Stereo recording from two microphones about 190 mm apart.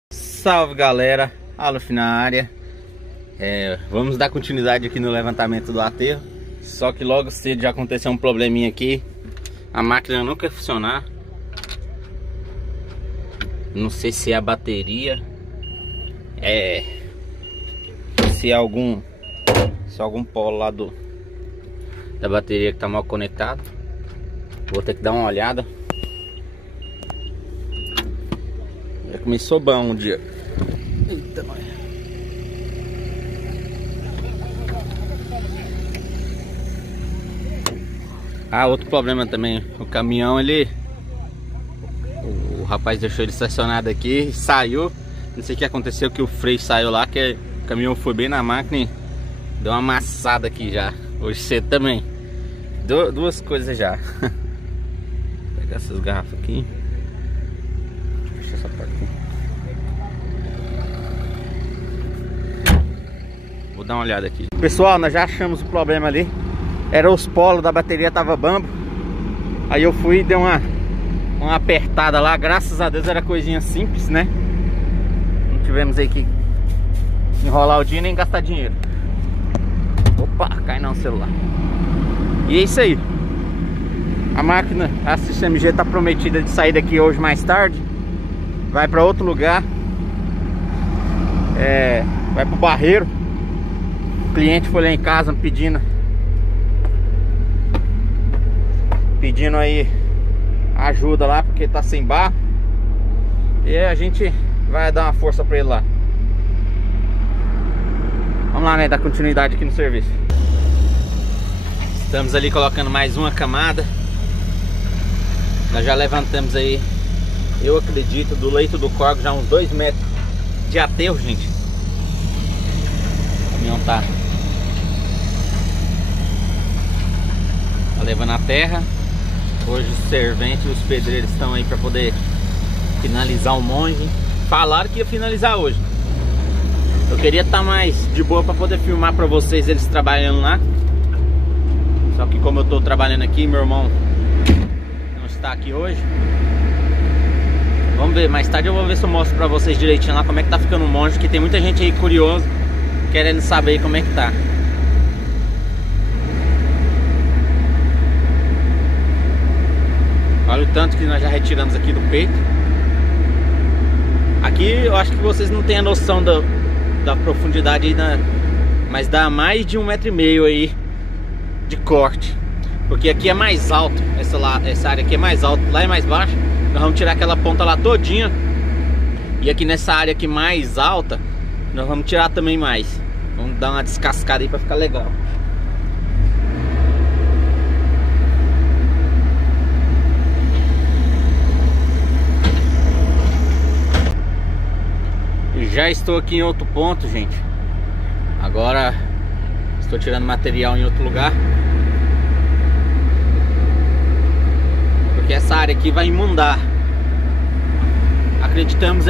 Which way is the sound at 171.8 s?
Centre (ahead or behind).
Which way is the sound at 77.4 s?
15° left (ahead or behind).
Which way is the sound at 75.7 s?
15° left (ahead or behind).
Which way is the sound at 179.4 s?
Centre (ahead or behind).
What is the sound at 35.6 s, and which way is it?
Vehicle, 65° right (ahead or behind).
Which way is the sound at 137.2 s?
5° left (ahead or behind).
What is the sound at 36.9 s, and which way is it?
Vehicle, 55° left (ahead or behind).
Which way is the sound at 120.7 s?
Centre (ahead or behind).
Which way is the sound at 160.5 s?
Centre (ahead or behind).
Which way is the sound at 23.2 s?
Centre (ahead or behind).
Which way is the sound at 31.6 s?
45° right (ahead or behind).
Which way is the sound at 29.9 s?
15° right (ahead or behind).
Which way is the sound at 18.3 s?
5° right (ahead or behind).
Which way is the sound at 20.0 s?
Centre (ahead or behind).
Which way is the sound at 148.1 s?
5° left (ahead or behind).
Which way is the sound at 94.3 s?
5° right (ahead or behind).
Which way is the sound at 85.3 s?
20° right (ahead or behind).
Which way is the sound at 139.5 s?
5° left (ahead or behind).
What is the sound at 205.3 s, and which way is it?
Speech, centre (ahead or behind).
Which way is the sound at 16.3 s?
5° right (ahead or behind).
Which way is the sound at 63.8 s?
Centre (ahead or behind).